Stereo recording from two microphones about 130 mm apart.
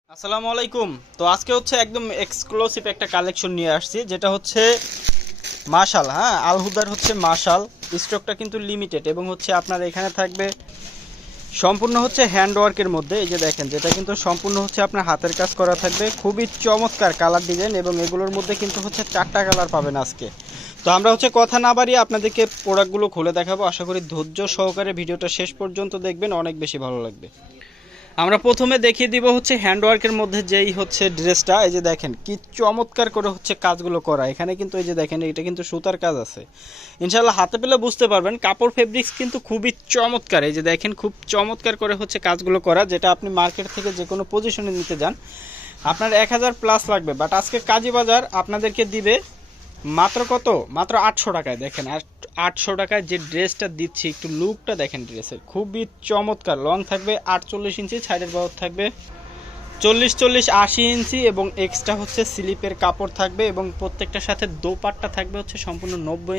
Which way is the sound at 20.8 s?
5° right (ahead or behind).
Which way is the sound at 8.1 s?
10° right (ahead or behind).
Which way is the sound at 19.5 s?
Centre (ahead or behind).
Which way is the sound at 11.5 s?
10° right (ahead or behind).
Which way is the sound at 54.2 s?
Centre (ahead or behind).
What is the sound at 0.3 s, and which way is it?
A man's voice, 5° left (ahead or behind).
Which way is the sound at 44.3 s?
25° right (ahead or behind).